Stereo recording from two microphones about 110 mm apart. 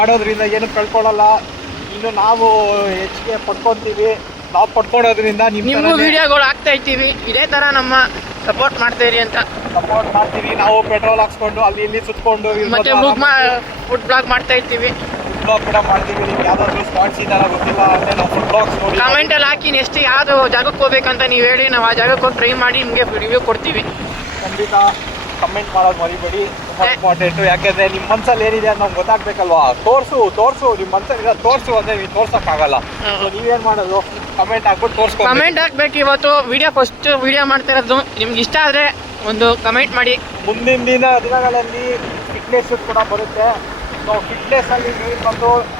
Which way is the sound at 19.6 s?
25° left (ahead or behind).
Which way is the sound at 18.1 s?
5° right (ahead or behind).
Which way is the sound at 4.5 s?
50° left (ahead or behind).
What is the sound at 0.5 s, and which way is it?
Speech, 90° left.